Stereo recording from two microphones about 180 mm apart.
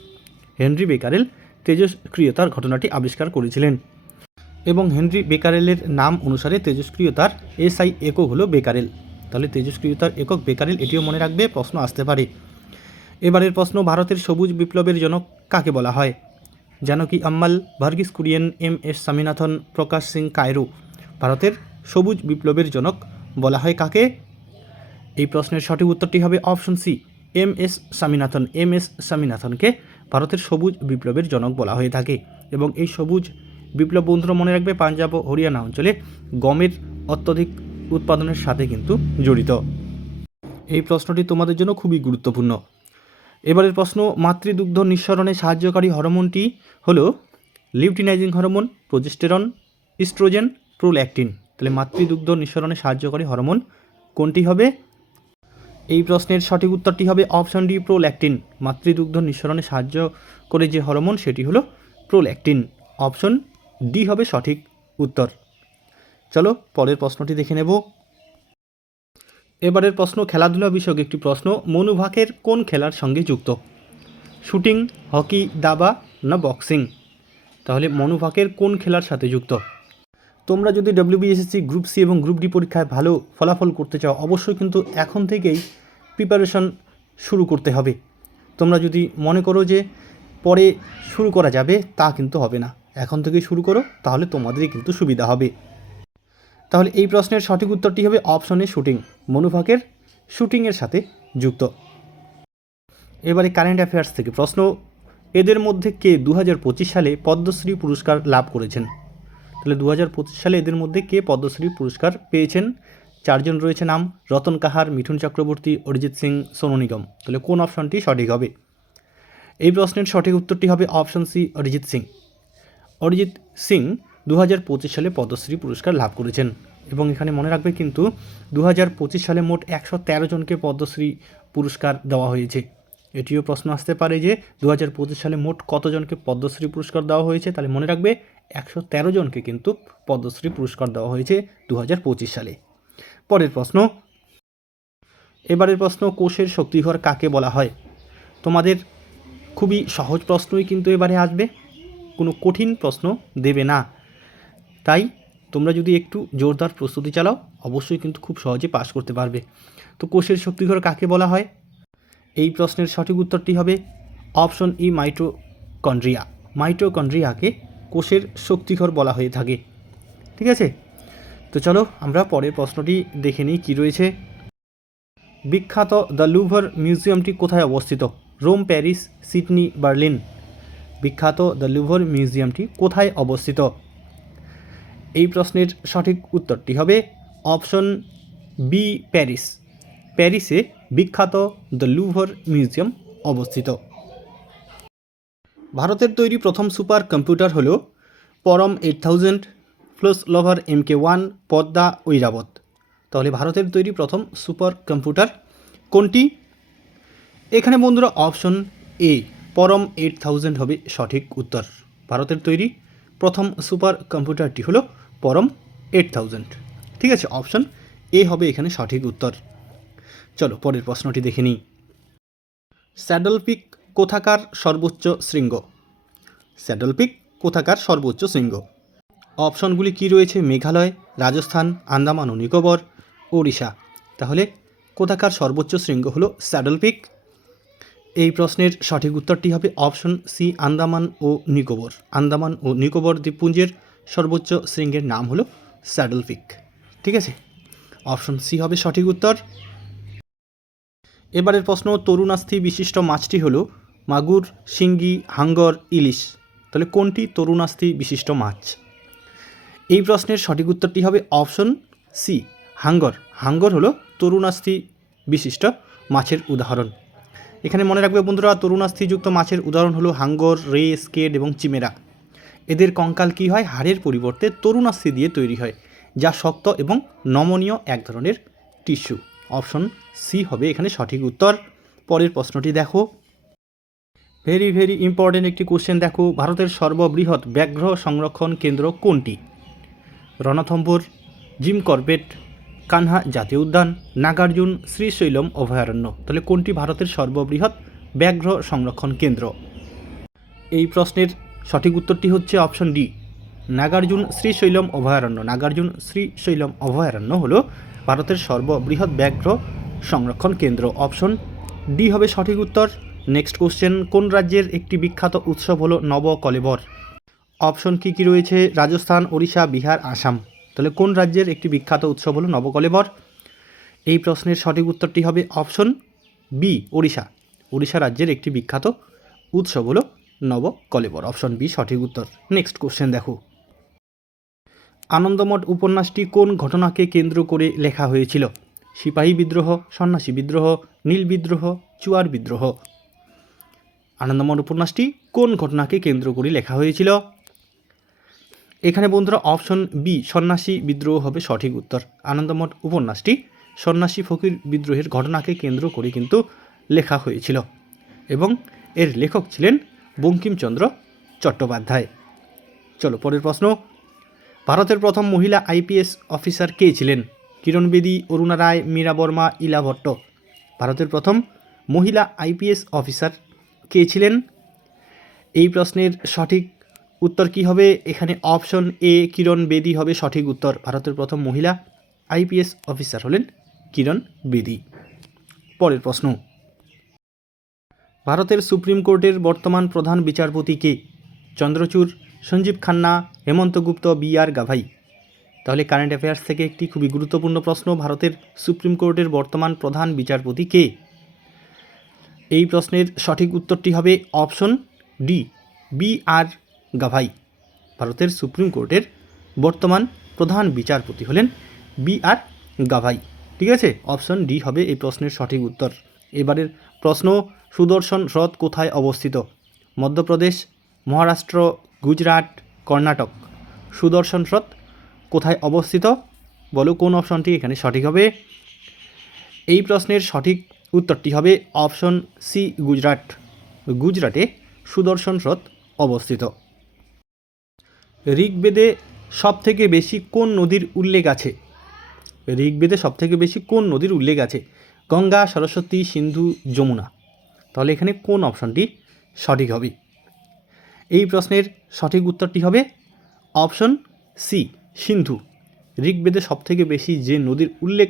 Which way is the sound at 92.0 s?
15° right (ahead or behind).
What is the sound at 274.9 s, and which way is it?
Speech, 5° right (ahead or behind).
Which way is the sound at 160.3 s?
10° right (ahead or behind).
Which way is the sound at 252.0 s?
10° right (ahead or behind).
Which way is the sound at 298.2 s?
10° right (ahead or behind).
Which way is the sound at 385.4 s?
10° right (ahead or behind).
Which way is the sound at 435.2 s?
10° right (ahead or behind).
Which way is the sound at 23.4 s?
15° right (ahead or behind).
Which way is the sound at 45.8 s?
10° right (ahead or behind).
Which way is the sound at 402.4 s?
10° right (ahead or behind).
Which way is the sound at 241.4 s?
5° right (ahead or behind).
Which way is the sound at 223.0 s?
20° right (ahead or behind).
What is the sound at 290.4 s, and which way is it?
Speech, 10° right (ahead or behind).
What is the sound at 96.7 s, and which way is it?
Speech, 15° right (ahead or behind).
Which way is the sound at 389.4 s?
10° right (ahead or behind).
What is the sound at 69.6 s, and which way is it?
Speech, 10° right (ahead or behind).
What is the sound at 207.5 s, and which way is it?
Speech, 10° right (ahead or behind).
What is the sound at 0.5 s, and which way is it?
Speech, 5° right (ahead or behind).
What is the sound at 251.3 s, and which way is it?
Speech, 15° right (ahead or behind).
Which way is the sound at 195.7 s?
20° right (ahead or behind).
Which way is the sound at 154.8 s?
10° right (ahead or behind).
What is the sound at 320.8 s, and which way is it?
Speech, 10° right (ahead or behind).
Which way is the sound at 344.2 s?
Centre (ahead or behind).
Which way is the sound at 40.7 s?
15° right (ahead or behind).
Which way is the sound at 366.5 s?
5° right (ahead or behind).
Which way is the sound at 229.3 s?
15° right (ahead or behind).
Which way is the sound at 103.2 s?
15° right (ahead or behind).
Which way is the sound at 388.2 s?
15° right (ahead or behind).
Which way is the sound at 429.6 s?
10° right (ahead or behind).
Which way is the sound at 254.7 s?
10° right (ahead or behind).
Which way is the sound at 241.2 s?
10° left (ahead or behind).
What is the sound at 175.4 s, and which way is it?
Speech, 15° right (ahead or behind).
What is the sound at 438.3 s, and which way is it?
A man's voice, 15° right (ahead or behind).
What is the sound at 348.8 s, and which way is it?
Speech, 10° right (ahead or behind).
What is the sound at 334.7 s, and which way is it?
Speech, 15° right (ahead or behind).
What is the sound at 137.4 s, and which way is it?
Speech, 10° right (ahead or behind).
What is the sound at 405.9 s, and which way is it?
Speech, 5° right (ahead or behind).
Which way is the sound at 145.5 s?
10° right (ahead or behind).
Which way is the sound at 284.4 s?
15° right (ahead or behind).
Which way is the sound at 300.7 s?
15° right (ahead or behind).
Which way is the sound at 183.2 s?
10° right (ahead or behind).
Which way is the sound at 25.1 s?
15° right (ahead or behind).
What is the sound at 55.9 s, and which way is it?
Speech, 15° right (ahead or behind).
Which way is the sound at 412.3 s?
10° right (ahead or behind).